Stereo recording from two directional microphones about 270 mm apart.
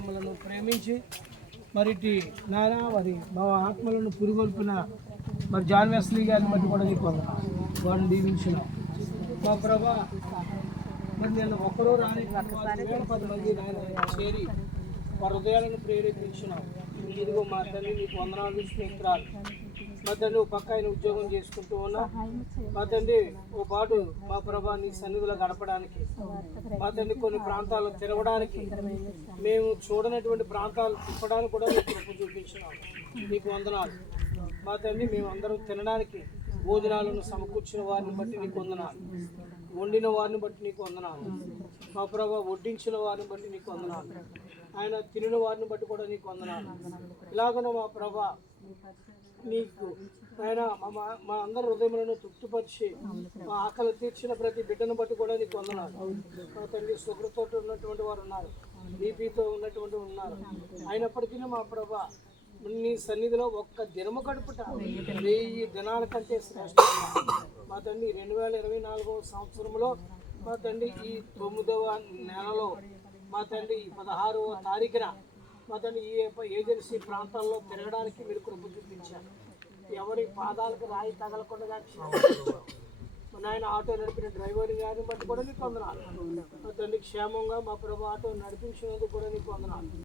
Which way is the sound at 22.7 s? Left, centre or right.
Centre.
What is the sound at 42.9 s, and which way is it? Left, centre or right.
A man's voice, centre.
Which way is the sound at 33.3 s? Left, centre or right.
Centre.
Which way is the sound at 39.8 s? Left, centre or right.
Centre.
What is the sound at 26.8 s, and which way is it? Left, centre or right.
Speech, centre.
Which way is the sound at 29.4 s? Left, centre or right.
Centre.